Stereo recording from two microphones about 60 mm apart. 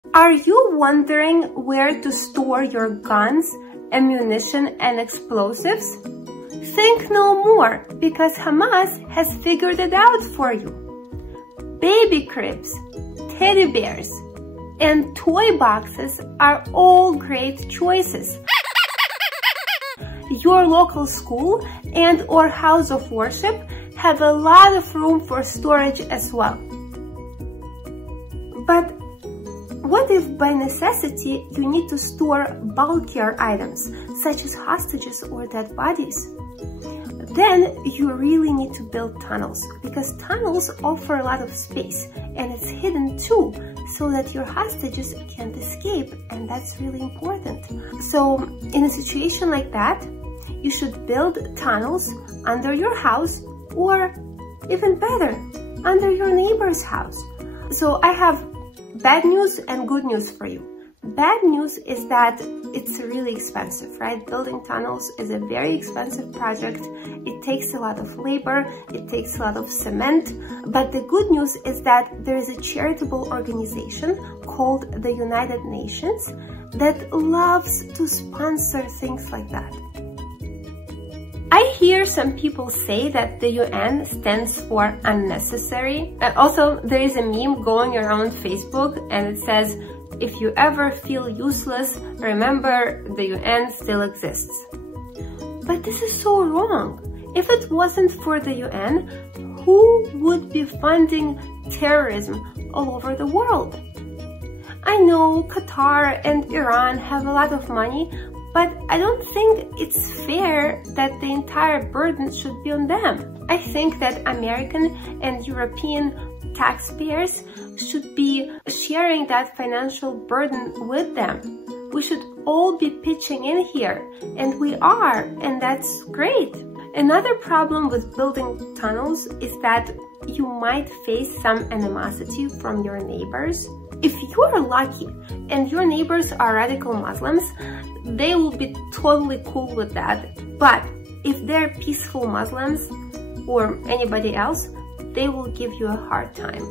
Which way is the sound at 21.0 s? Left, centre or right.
Left.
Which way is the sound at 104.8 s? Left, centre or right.
Left.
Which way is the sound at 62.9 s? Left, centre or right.
Left.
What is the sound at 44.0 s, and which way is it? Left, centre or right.
Speech, left.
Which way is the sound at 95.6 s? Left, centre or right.
Left.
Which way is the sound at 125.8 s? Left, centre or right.
Left.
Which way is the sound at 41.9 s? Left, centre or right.
Left.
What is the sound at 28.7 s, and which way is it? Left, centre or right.
Speech, left.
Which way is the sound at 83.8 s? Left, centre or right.
Left.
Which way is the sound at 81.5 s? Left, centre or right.
Left.